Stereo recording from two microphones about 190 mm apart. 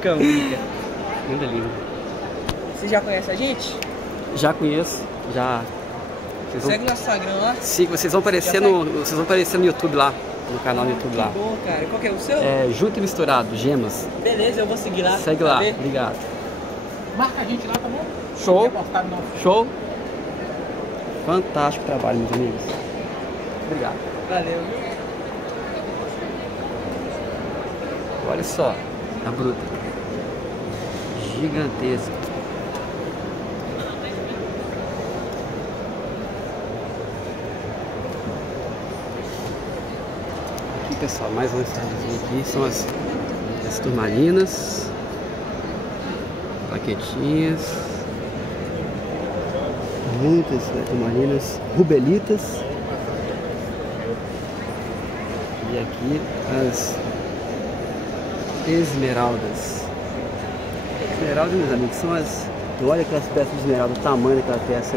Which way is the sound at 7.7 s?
Centre (ahead or behind).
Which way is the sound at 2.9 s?
15° left (ahead or behind).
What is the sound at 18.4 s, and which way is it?
Speech, centre (ahead or behind).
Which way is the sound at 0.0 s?
Centre (ahead or behind).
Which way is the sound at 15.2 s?
Centre (ahead or behind).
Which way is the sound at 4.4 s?
10° left (ahead or behind).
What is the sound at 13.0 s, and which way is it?
Speech, centre (ahead or behind).